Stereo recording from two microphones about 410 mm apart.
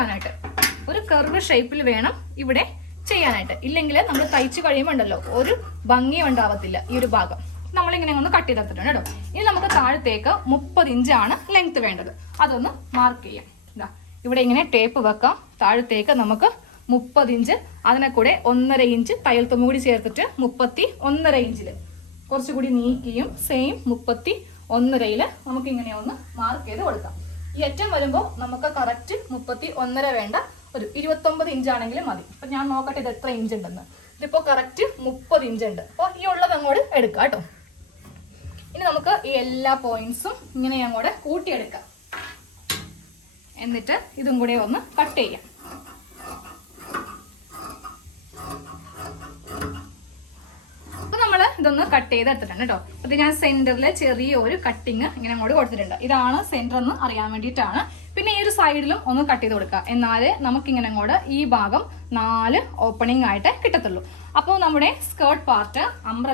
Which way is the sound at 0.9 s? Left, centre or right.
Left.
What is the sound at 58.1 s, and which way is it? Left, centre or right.
A woman's voice, centre.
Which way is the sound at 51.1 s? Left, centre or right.
Centre.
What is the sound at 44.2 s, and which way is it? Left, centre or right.
A woman's voice, left.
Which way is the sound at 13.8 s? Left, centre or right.
Left.